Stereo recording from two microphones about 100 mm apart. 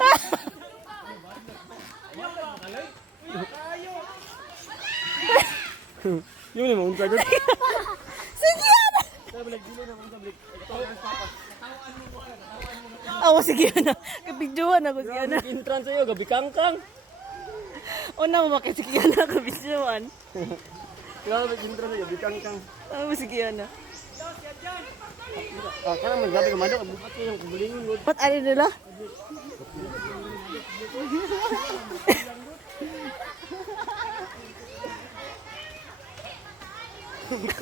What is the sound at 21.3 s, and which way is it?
A woman's voice, 40° right (ahead or behind).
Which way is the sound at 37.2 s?
40° right (ahead or behind).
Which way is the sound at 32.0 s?
20° right (ahead or behind).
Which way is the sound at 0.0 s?
15° right (ahead or behind).